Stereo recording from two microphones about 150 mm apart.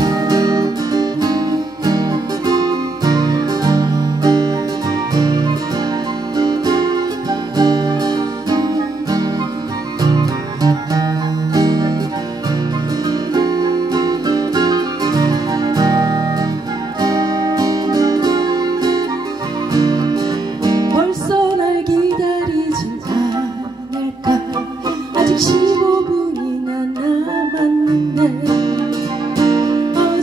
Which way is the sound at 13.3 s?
25° right (ahead or behind).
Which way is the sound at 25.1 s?
25° right (ahead or behind).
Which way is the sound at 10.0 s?
25° right (ahead or behind).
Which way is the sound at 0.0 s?
25° right (ahead or behind).